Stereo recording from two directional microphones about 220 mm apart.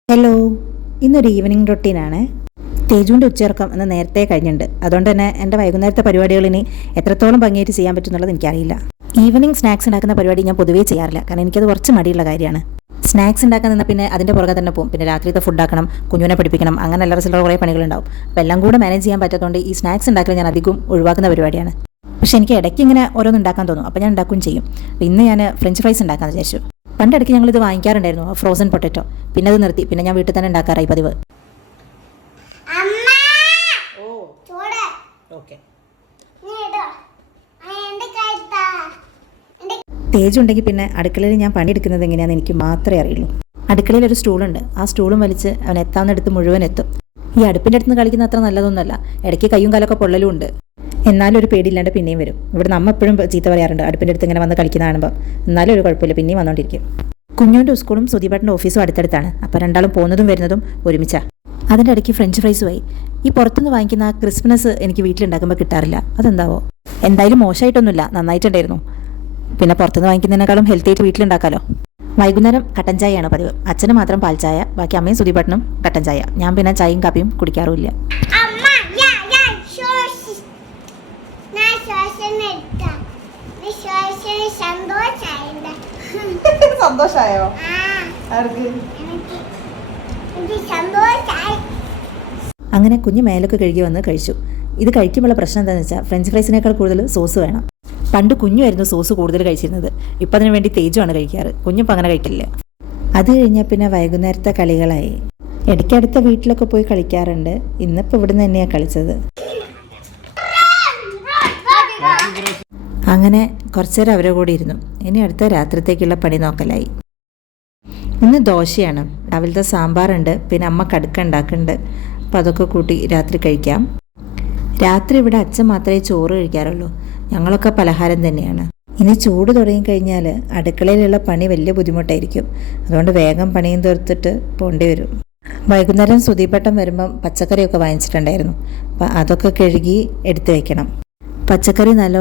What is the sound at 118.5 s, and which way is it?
A woman's voice, 40° left (ahead or behind).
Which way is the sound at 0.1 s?
45° left (ahead or behind).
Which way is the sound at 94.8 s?
30° left (ahead or behind).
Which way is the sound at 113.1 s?
45° left (ahead or behind).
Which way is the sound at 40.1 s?
40° left (ahead or behind).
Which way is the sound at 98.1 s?
40° left (ahead or behind).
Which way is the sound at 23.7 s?
45° left (ahead or behind).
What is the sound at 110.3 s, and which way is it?
Children playing, centre (ahead or behind).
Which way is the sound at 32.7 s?
Centre (ahead or behind).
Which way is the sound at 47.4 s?
35° left (ahead or behind).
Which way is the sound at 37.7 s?
Centre (ahead or behind).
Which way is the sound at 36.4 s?
Centre (ahead or behind).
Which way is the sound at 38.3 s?
Centre (ahead or behind).